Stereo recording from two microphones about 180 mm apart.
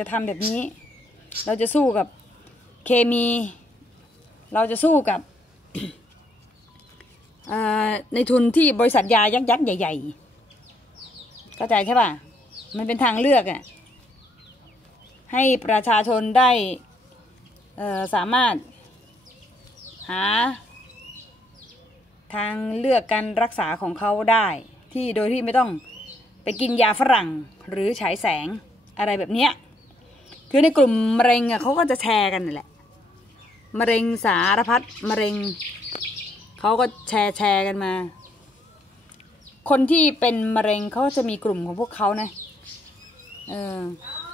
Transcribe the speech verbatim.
จะทำแบบนี้เราจะสู้กับเคมีเราจะสู้กับในทุนที่บริษัทยายักษ์ยักษ์ใหญ่ๆเข้าใจใช่ป่ะมันเป็นทางเลือกอ่ะให้ประชาชนได้สามารถหาทางเลือกการรักษาของเขาได้ที่โดยที่ไม่ต้องไปกินยาฝรั่งหรือฉายแสงอะไรแบบเนี้ยคือในกลุ่มมะเร็งอ่ะเขาก็จะแชร์กันนั่นแหละมะเร็งสารพัดมะเร็งเขาก็แชร์แชร์กันมาคนที่เป็นมะเร็งเขาจะมีกลุ่มของพวกเขานะเออ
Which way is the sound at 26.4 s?
5° right (ahead or behind).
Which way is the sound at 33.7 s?
5° left (ahead or behind).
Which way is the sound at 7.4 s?
5° left (ahead or behind).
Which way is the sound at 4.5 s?
10° left (ahead or behind).